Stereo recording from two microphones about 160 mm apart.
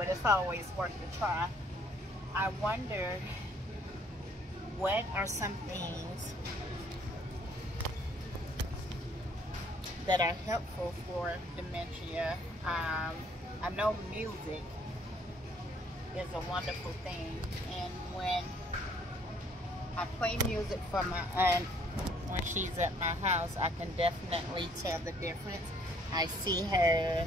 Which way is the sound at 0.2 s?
20° right (ahead or behind).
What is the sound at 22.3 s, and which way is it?
Speech, 50° right (ahead or behind).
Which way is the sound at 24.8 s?
20° right (ahead or behind).